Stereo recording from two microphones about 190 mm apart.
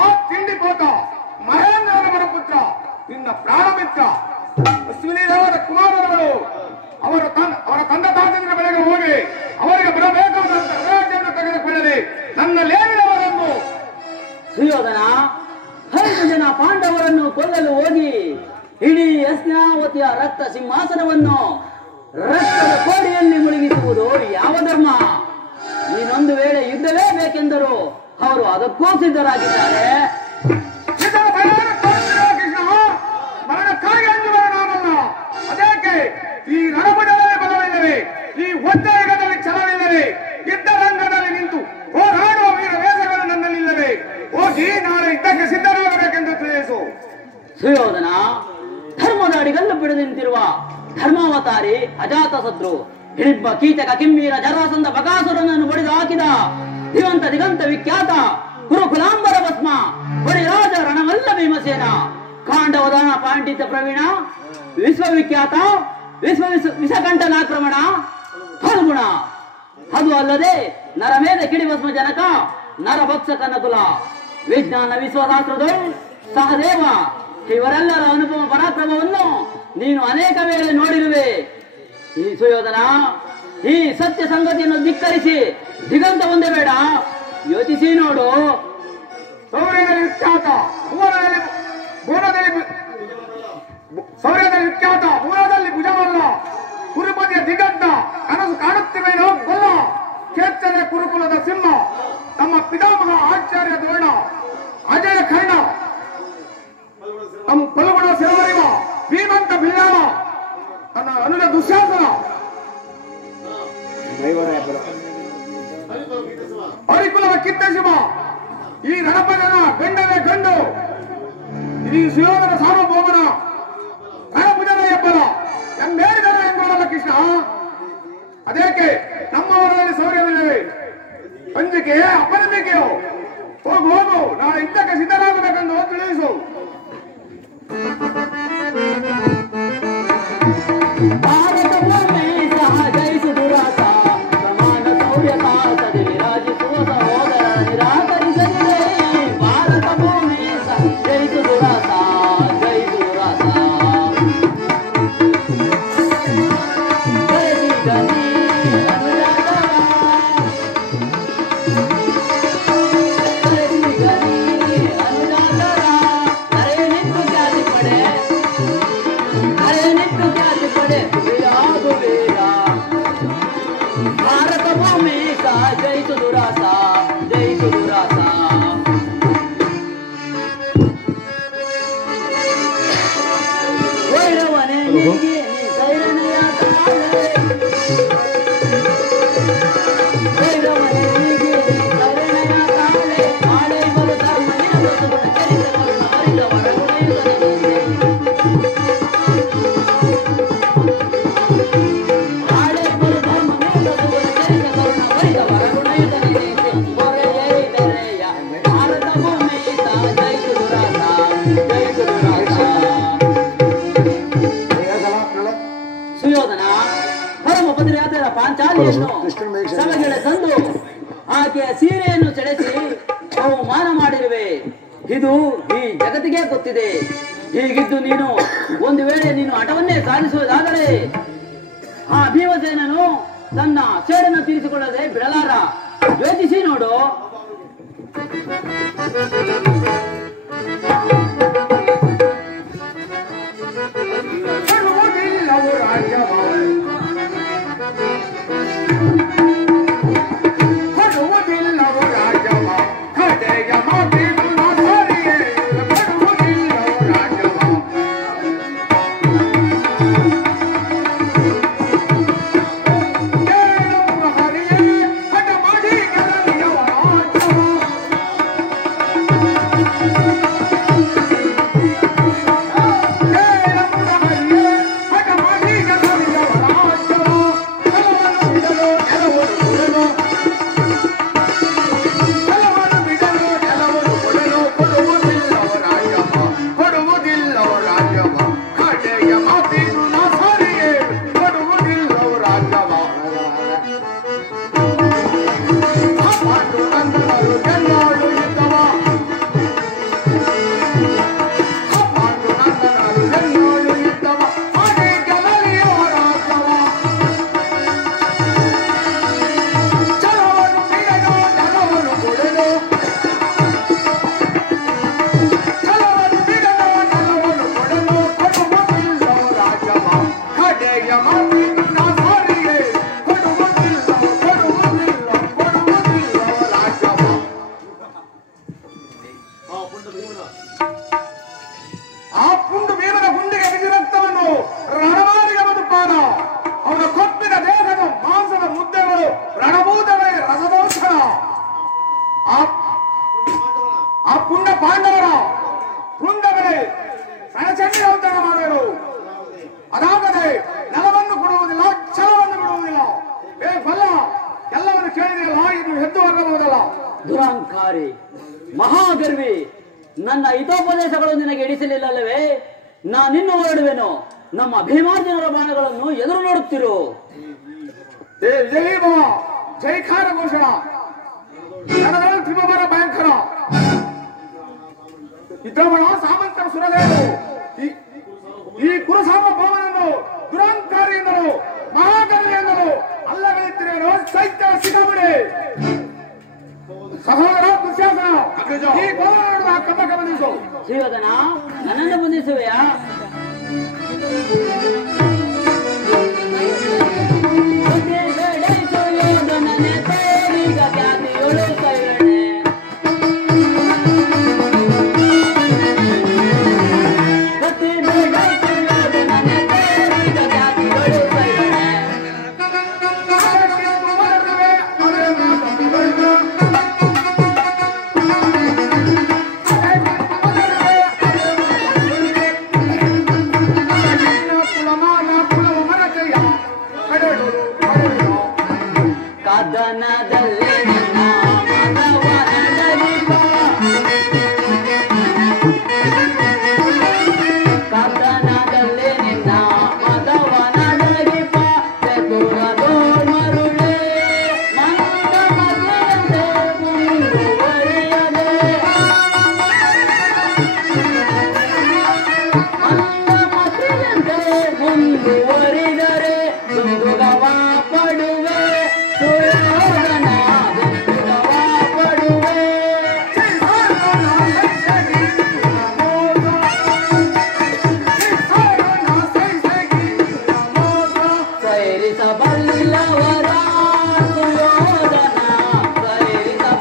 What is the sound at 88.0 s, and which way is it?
A man's voice, 65° right (ahead or behind).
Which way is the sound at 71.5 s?
70° right (ahead or behind).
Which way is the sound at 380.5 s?
50° left (ahead or behind).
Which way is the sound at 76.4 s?
70° right (ahead or behind).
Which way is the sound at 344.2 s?
60° right (ahead or behind).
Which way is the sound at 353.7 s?
50° left (ahead or behind).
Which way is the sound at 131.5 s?
50° left (ahead or behind).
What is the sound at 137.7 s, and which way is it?
Accordion, 50° right (ahead or behind).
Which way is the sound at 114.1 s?
50° left (ahead or behind).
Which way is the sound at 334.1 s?
60° right (ahead or behind).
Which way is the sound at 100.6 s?
45° left (ahead or behind).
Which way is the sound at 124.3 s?
50° left (ahead or behind).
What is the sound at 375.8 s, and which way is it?
A man's voice, 50° left (ahead or behind).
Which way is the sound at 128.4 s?
50° left (ahead or behind).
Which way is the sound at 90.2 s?
65° right (ahead or behind).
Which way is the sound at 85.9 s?
65° right (ahead or behind).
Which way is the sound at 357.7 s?
50° left (ahead or behind).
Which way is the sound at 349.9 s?
60° right (ahead or behind).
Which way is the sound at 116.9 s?
50° left (ahead or behind).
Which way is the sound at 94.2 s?
70° right (ahead or behind).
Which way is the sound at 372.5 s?
50° left (ahead or behind).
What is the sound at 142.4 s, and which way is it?
Tabla, 50° left (ahead or behind).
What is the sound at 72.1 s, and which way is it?
A man's voice, 70° right (ahead or behind).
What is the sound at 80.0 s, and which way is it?
A man's voice, 70° right (ahead or behind).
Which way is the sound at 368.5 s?
50° left (ahead or behind).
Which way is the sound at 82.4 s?
70° right (ahead or behind).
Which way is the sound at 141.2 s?
50° left (ahead or behind).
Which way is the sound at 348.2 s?
55° right (ahead or behind).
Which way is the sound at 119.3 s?
50° left (ahead or behind).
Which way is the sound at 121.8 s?
50° left (ahead or behind).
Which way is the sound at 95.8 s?
70° right (ahead or behind).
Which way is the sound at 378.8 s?
50° left (ahead or behind).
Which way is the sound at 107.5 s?
50° left (ahead or behind).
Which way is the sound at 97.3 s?
70° right (ahead or behind).